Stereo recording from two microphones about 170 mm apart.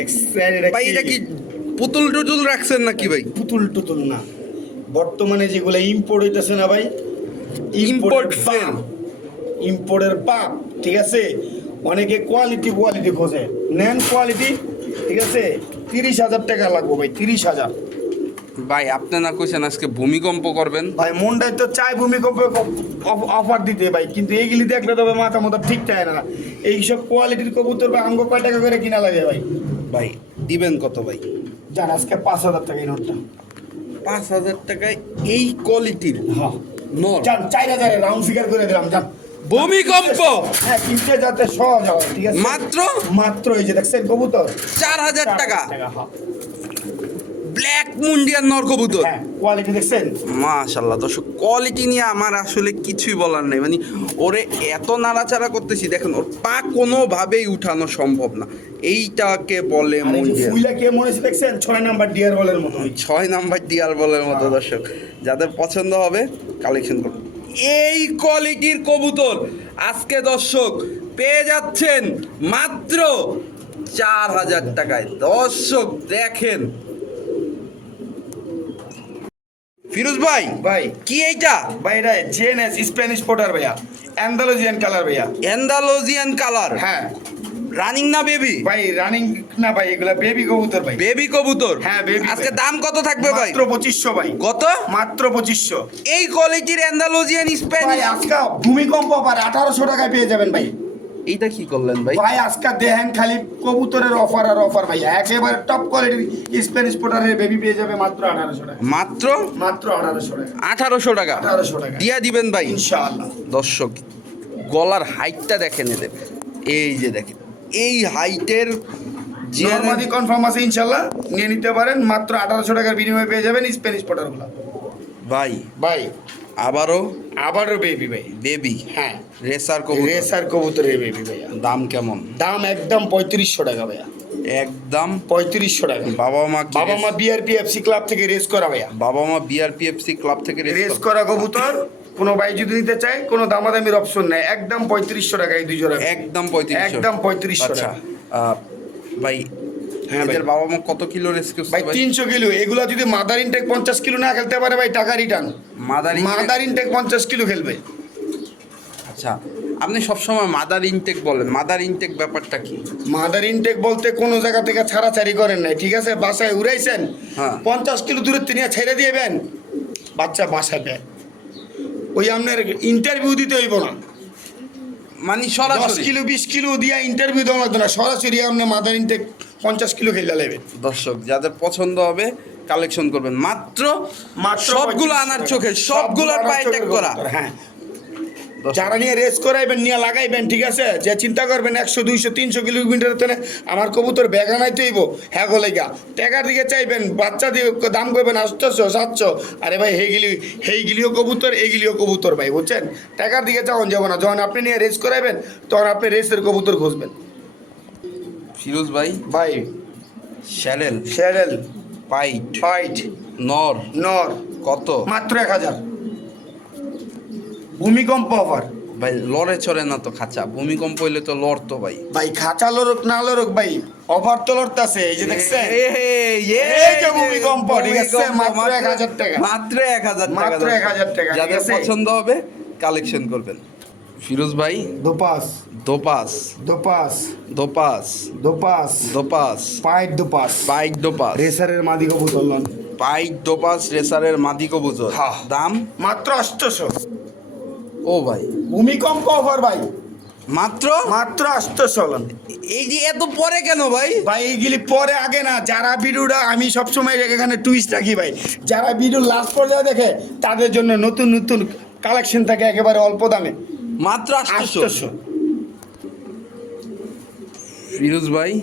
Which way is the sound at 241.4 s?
90° right.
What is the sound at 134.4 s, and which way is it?
A man's voice, 10° left (ahead or behind).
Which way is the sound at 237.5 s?
5° right (ahead or behind).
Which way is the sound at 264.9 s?
35° right (ahead or behind).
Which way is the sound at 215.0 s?
15° right (ahead or behind).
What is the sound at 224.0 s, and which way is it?
A man's voice, 25° right (ahead or behind).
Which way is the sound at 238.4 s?
50° right (ahead or behind).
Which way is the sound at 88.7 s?
35° right (ahead or behind).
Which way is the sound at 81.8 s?
40° right (ahead or behind).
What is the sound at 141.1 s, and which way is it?
A man's voice, 15° right (ahead or behind).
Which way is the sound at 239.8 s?
50° right (ahead or behind).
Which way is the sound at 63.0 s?
20° left (ahead or behind).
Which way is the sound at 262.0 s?
35° right (ahead or behind).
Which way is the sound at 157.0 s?
20° right (ahead or behind).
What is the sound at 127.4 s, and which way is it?
A man's voice, 30° right (ahead or behind).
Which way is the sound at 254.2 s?
30° right (ahead or behind).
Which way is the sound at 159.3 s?
15° left (ahead or behind).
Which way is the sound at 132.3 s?
30° right (ahead or behind).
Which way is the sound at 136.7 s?
30° right (ahead or behind).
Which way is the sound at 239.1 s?
5° right (ahead or behind).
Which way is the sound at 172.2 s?
45° right (ahead or behind).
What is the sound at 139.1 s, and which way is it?
A man's voice, 5° left (ahead or behind).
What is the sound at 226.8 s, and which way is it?
A man's voice, 30° right (ahead or behind).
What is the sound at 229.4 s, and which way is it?
A man's voice, 15° left (ahead or behind).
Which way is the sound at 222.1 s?
20° right (ahead or behind).